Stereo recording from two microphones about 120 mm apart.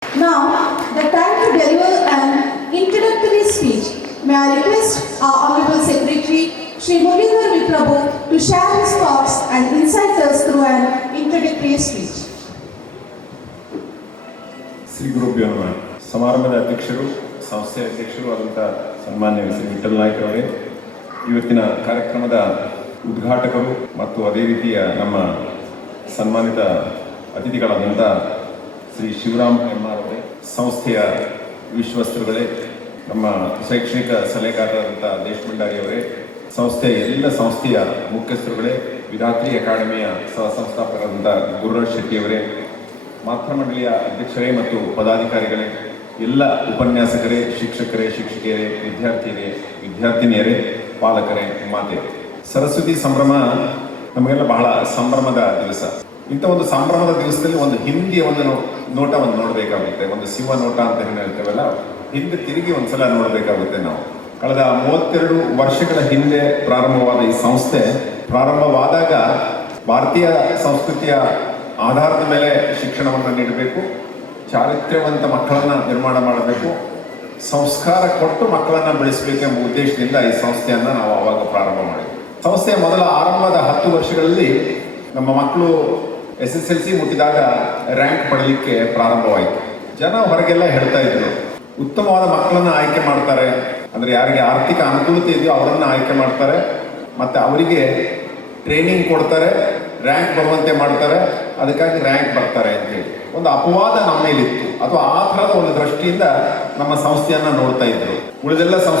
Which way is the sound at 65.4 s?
15° left (ahead or behind).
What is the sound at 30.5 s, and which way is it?
A man's voice, 10° left (ahead or behind).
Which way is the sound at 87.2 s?
10° left (ahead or behind).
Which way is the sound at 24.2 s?
15° left (ahead or behind).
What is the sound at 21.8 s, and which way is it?
A man's voice, 15° left (ahead or behind).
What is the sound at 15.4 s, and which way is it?
A man's voice, 20° left (ahead or behind).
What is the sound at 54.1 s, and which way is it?
A man's voice, 20° left (ahead or behind).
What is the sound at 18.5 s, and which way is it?
A man's voice, 25° left (ahead or behind).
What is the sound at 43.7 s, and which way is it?
A man's voice, 15° left (ahead or behind).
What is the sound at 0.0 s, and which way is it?
A child's voice, 10° left (ahead or behind).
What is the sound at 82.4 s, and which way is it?
A man's voice, 10° left (ahead or behind).